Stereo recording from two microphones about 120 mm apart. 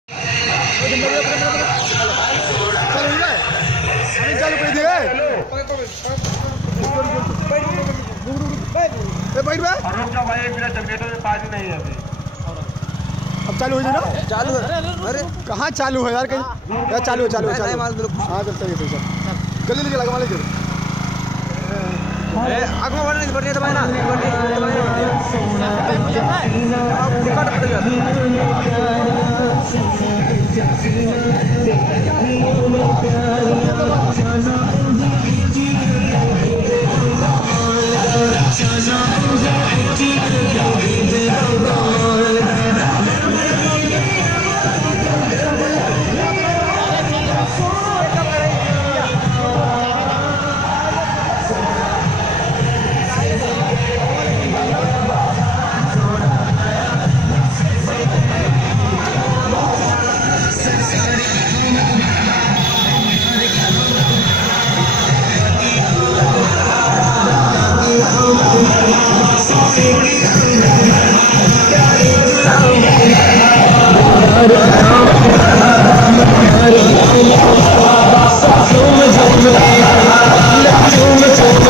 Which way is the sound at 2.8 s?
30° left (ahead or behind).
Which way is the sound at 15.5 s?
5° left (ahead or behind).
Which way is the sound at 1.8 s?
55° left (ahead or behind).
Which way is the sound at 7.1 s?
85° left.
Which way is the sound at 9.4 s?
15° left (ahead or behind).